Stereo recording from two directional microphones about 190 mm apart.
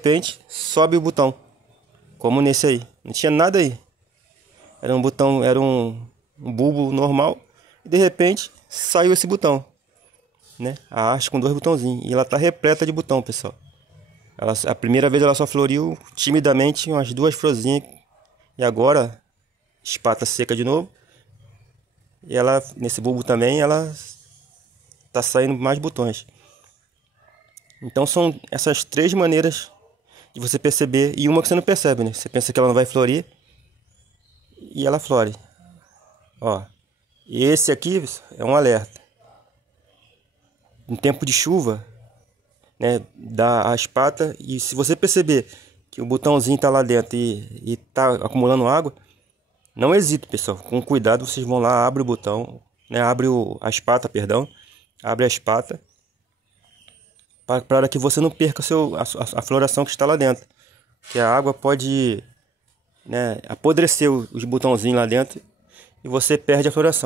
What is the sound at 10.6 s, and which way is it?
A man's voice, 20° right (ahead or behind).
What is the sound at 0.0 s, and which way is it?
A man's voice, 25° right (ahead or behind).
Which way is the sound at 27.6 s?
10° right (ahead or behind).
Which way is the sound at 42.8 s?
20° right (ahead or behind).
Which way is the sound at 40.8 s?
15° right (ahead or behind).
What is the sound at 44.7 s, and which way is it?
Speech, 15° right (ahead or behind).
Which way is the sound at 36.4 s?
15° right (ahead or behind).